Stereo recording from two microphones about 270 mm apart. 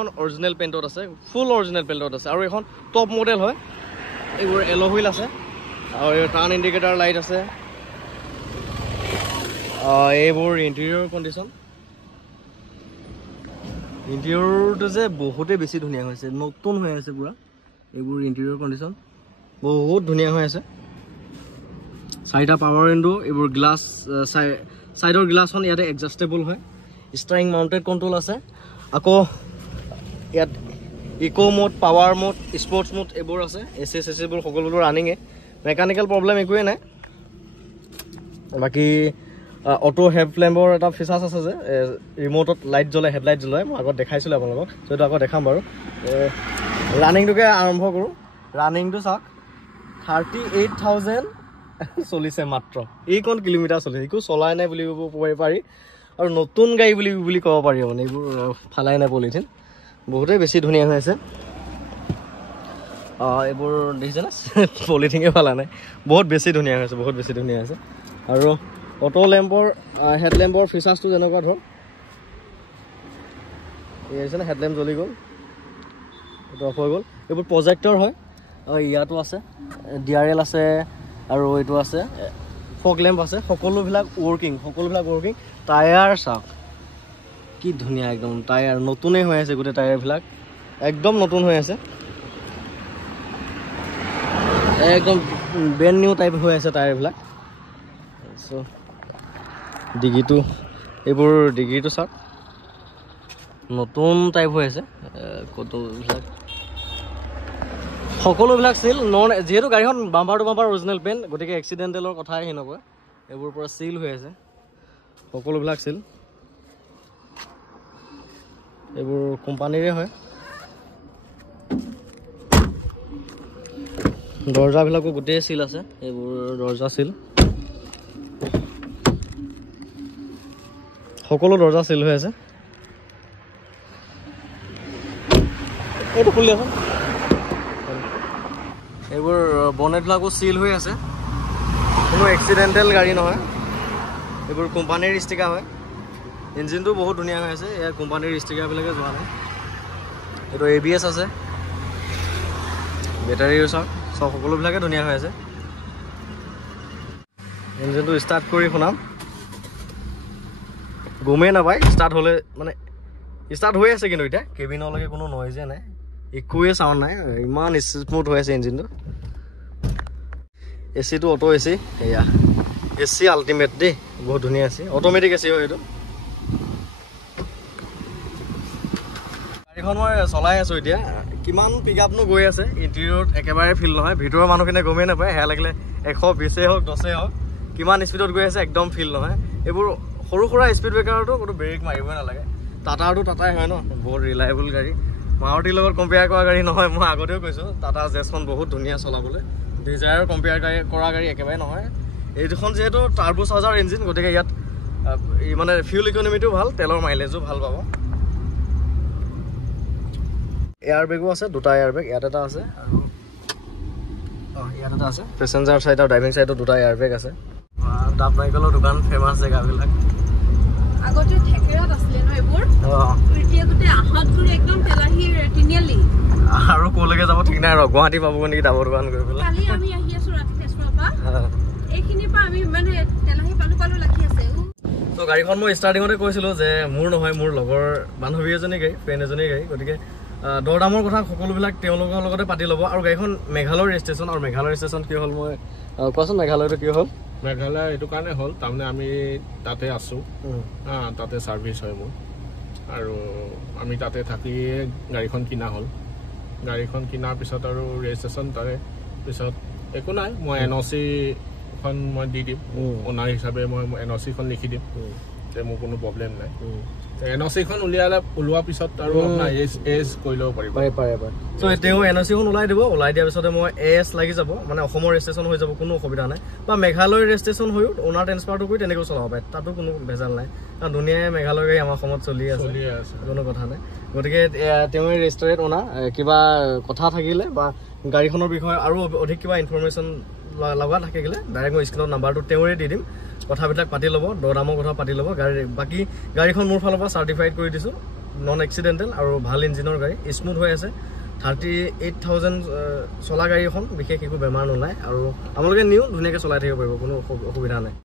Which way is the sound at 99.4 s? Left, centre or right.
Centre.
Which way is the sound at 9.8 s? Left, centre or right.
Centre.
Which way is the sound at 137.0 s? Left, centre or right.
Centre.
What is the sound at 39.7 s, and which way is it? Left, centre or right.
Speech, centre.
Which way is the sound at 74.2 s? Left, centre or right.
Centre.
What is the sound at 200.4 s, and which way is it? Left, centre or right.
Speech, centre.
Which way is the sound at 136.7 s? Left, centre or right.
Centre.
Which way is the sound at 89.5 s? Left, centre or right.
Centre.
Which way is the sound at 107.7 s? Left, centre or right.
Centre.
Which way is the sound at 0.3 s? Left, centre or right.
Centre.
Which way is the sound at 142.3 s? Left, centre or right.
Centre.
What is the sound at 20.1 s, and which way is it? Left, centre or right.
Speech, right.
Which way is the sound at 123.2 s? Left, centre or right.
Centre.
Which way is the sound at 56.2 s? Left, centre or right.
Centre.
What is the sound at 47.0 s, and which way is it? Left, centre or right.
Speech, centre.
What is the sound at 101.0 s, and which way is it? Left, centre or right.
Speech, centre.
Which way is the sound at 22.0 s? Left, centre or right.
Centre.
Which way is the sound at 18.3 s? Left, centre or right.
Right.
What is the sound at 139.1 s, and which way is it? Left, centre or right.
Speech, centre.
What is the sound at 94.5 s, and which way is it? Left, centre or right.
Vehicle, centre.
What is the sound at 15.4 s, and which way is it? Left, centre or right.
Speech, right.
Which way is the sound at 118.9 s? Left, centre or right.
Centre.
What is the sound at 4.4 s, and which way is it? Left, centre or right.
Speech, centre.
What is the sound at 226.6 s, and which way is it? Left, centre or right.
Speech, centre.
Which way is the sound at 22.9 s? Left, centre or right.
Centre.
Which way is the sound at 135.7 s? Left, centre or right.
Centre.